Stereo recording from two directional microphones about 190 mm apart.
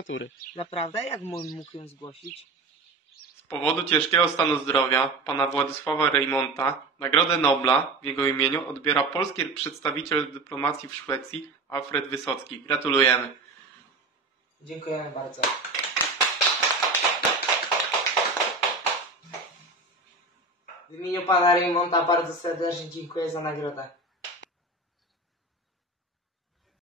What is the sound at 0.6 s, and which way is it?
Speech, 30° left (ahead or behind).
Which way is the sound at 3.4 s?
10° left (ahead or behind).